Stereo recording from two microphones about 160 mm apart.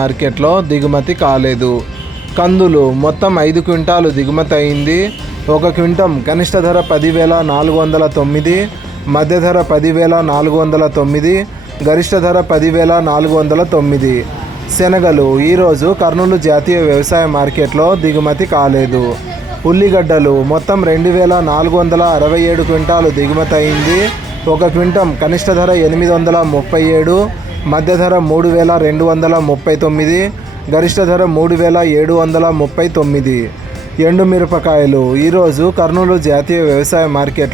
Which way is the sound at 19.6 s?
20° right (ahead or behind).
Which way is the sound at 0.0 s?
15° right (ahead or behind).